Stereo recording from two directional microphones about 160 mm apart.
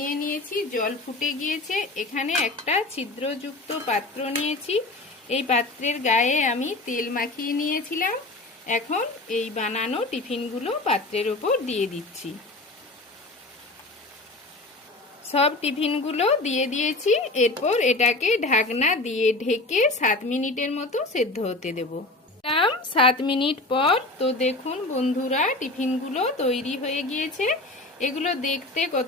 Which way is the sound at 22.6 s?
35° left (ahead or behind).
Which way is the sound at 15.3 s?
40° left (ahead or behind).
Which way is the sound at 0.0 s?
60° left (ahead or behind).